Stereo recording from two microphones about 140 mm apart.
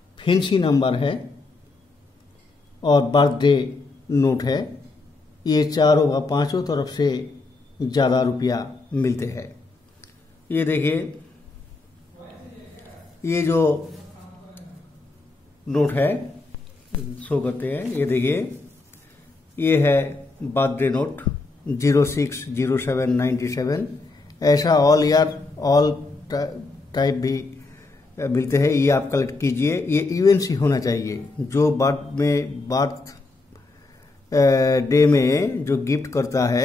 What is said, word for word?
Fancy number है और birthday note है। ये चारों व पांचों तरफ से ज़्यादा रुपया मिलते हैं। ये देखिए, ये जो नोट है शो करते हैं, ये देखिए, ये है birthday note zero six zero seven ninety seven. ऐसा ऑल ईयर ऑल टाइप भी मिलते हैं। ये आप कलेक्ट कीजिए। ये यूएनसी होना चाहिए। जो बर्थ में बर्थ डे में जो गिफ्ट करता है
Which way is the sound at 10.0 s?
15° left (ahead or behind).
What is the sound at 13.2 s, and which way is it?
Speech, 20° left (ahead or behind).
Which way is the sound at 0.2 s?
35° left (ahead or behind).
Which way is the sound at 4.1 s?
20° left (ahead or behind).